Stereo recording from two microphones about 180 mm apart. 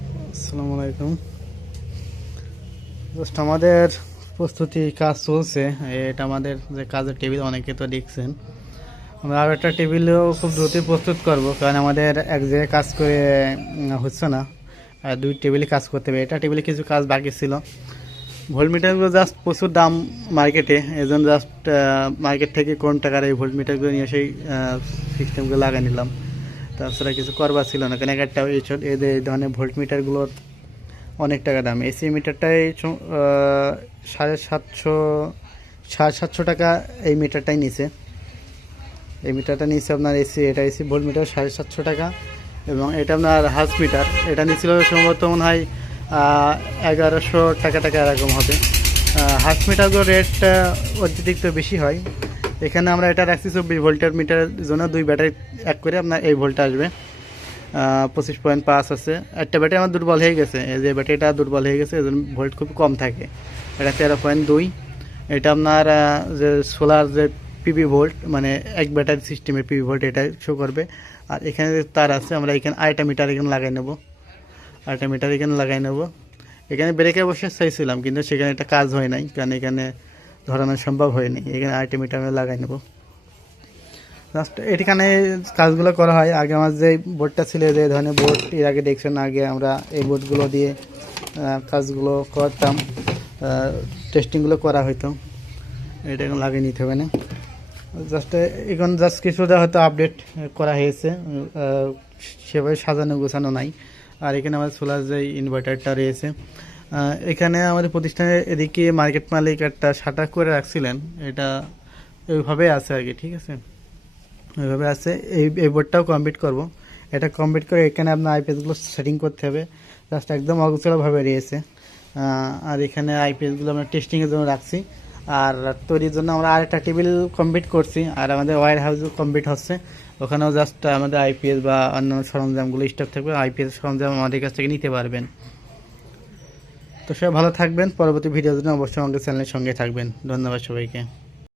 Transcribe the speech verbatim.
আসসালামু আলাইকুম। জাস্ট আমাদের প্রস্তুতি কাজ চলছে। এটা আমাদের যে কাজের টেবিল, অনেকে তো দেখছেন। আমরা আরও একটা টেবিলও খুব দ্রুতই প্রস্তুত করব, কারণ আমাদের এক জায়গায় কাজ করে হচ্ছে না, আর দুই টেবিলে কাজ করতে হবে। এটা টেবিলে কিছু কাজ বাকি ছিল। ভোল্টমিটারগুলো জাস্ট প্রচুর দাম মার্কেটে, এজন্য জাস্ট মার্কেট থেকে কম টাকার এই ভোল্টমিটারগুলো নিয়ে সেই সিস্টেমগুলো লাগিয়ে নিলাম। তাছাড়া কিছু করবার ছিল না, কারণ একটা এই ধরনের ভোল্টমিটারগুলোর অনেক টাকা দাম। এসি মিটারটাই সাড়ে সাতশো সাড়ে সাতশো টাকা এই মিটারটাই নিছে। এই মিটারটা নিচ্ছে আপনার এসি, এটা এসি ভোল্ট মিটার সাড়ে সাতশো টাকা, এবং এটা আপনার হাউস মিটার, এটা নিচ্ছিল সম্ভবত মনে হয় এগারোশো টাকা টাকা এরকম হবে। হাউস মিটারগুলোর রেট অতিরিক্ত বেশি হয়। এখানে আমরা এটা রাখছি চব্বিশ ভোল্টের মিটারের জন্য, দুই ব্যাটারি এক করে আপনার এই ভোল্ট আসবে। পঁচিশ পয়েন্ট পাঁচ আছে। একটা ব্যাটারি আমার দুর্বল হয়ে গেছে, এই যে ব্যাটারিটা দুর্বল হয়ে গেছে, এই জন্য ভোল্ট খুব কম থাকে। এটা তেরো পয়েন্ট দুই। এটা আপনার যে সোলার যে পিভি ভোল্ট, মানে এক ব্যাটারি সিস্টেমের পিভি ভোল্ট, এটা শো করবে। আর এখানে তার আছে, আমরা এখানে আরেকটা মিটার এখানে লাগাই নেব, আরেকটা মিটার এখানে লাগাই নেব। এখানে ব্রেকে বসে চাইছিলাম, কিন্তু সেখানে এটা কাজ হয় নাই, কারণ এখানে ধরানো সম্ভব হয়নি। এখানে আরেকটা মিটার আমরা লাগাই নেব। জাস্ট এখানে কাজগুলো করা হয়। আগে আমার যে বোর্ডটা ছিল, যে ধরনের বোর্ড এর আগে দেখছেন, আগে আমরা এই বোর্ডগুলো দিয়ে কাজগুলো করতাম, টেস্টিংগুলো করা হইতো। এটা এখন লাগিয়ে নিতে হবে না, জাস্ট এখন জাস্ট কিছুটা হয়তো আপডেট করা হয়েছে, সেভাবে সাজানো গোছানো নাই। আর এখানে আমাদের সোলার যে ইনভার্টারটা রয়েছে, এখানে আমাদের প্রতিষ্ঠানের এদিকে মার্কেট মালিক একটা শাটার করে রাখছিলেন, এটা ওইভাবে আছে আগে, ঠিক আছে, ওইভাবে আছে। এই এই বোর্ডটাও কমপ্লিট করব। এটা কমপ্লিট করে এখানে আপনার আইপিএসগুলো সেটিং করতে হবে। জাস্ট একদম অগোছালোভাবে রয়েছে। আর এখানে আইপিএসগুলো আমরা টেস্টিংয়ের জন্য রাখছি। আর তৈরির জন্য আমরা আরেকটা টেবিল কমপ্লিট করছি, আর আমাদের ওয়্যার হাউসও কমপ্লিট হচ্ছে। ওখানেও জাস্ট আমাদের আইপিএস বা অন্য সরঞ্জামগুলো স্টক থাকবে, আইপিএস সরঞ্জাম আমাদের কাছ থেকে নিতে পারবেন। তো সবাই ভালো থাকবেন। পরবর্তী ভিডিওর জন্য অবশ্যই আমাদের চ্যানেলের সঙ্গে থাকবেন। ধন্যবাদ সবাইকে।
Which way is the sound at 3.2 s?
10° left (ahead or behind).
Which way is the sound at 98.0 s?
15° left (ahead or behind).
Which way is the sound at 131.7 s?
Centre (ahead or behind).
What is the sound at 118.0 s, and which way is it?
A man's voice, 15° left (ahead or behind).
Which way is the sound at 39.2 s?
20° left (ahead or behind).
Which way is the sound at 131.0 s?
15° right (ahead or behind).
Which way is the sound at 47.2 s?
5° left (ahead or behind).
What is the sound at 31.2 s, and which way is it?
Speech, 10° left (ahead or behind).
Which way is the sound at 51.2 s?
5° left (ahead or behind).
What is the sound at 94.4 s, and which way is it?
Speech, 20° left (ahead or behind).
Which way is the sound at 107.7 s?
25° left (ahead or behind).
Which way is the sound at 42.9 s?
5° left (ahead or behind).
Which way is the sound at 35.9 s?
20° left (ahead or behind).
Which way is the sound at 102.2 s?
5° left (ahead or behind).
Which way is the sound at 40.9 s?
35° left (ahead or behind).